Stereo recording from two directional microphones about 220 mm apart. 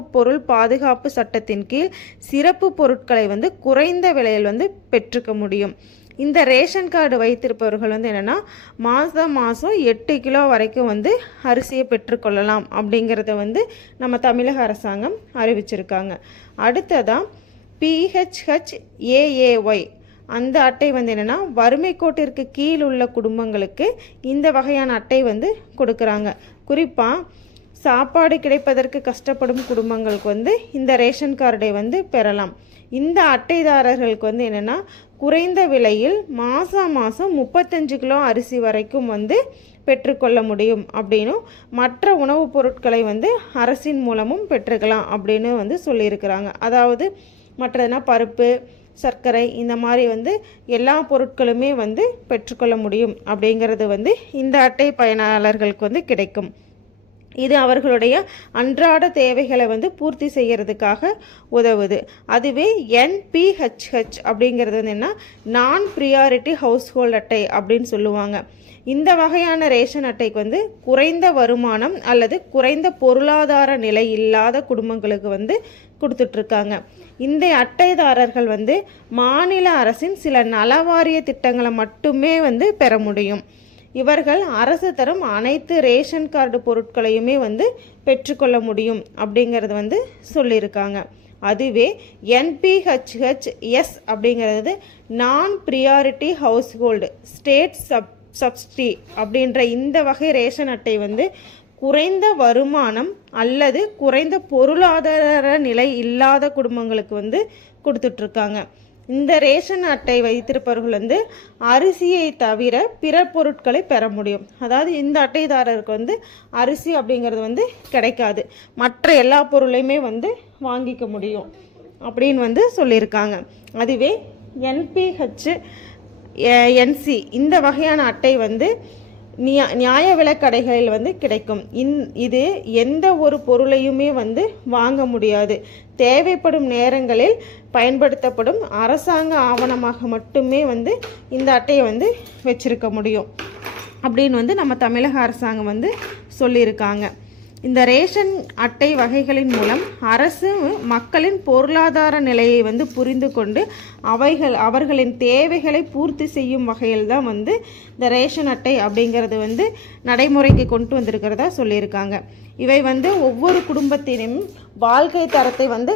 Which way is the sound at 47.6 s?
35° left (ahead or behind).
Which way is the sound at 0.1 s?
40° left (ahead or behind).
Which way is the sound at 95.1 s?
40° left (ahead or behind).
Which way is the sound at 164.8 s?
25° left (ahead or behind).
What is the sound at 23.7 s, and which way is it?
A woman's voice, 45° left (ahead or behind).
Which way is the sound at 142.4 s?
40° left (ahead or behind).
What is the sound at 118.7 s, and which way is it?
A woman's voice, 45° left (ahead or behind).